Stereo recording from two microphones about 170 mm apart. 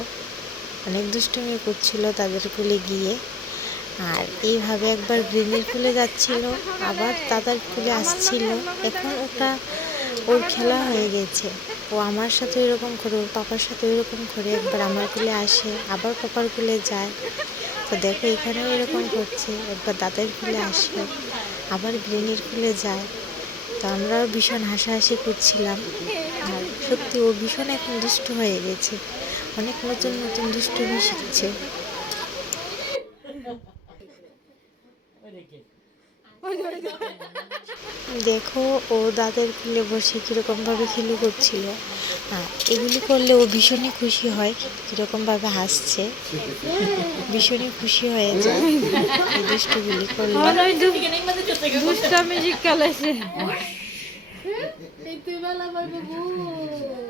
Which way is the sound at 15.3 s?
15° left (ahead or behind).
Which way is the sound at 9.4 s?
15° left (ahead or behind).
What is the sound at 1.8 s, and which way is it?
Speech, 15° left (ahead or behind).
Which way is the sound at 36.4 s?
5° left (ahead or behind).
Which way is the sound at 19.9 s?
10° left (ahead or behind).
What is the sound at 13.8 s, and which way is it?
Speech, 15° left (ahead or behind).